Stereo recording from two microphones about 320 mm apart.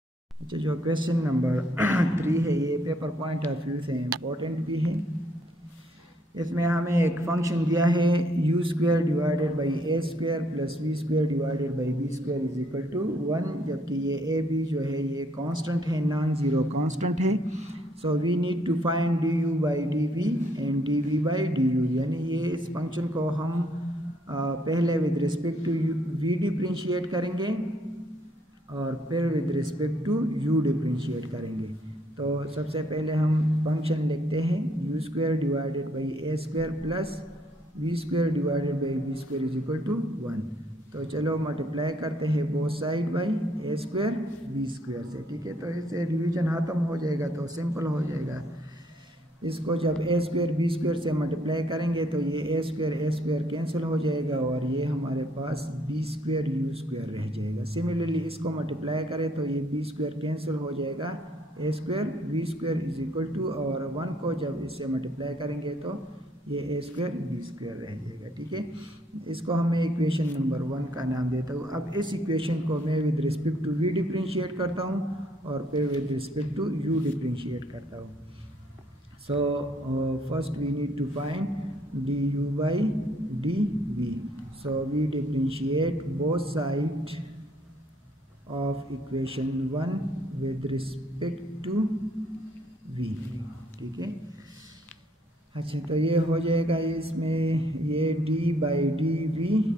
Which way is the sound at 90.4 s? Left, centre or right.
Centre.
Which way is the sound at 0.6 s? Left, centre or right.
Centre.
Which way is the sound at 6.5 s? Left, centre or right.
Centre.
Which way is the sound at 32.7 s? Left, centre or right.
Centre.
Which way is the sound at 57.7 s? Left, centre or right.
Centre.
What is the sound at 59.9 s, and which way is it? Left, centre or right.
A man's voice, centre.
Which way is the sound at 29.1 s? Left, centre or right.
Centre.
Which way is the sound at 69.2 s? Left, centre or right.
Centre.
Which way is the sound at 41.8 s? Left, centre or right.
Centre.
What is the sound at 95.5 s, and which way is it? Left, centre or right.
Mantra, centre.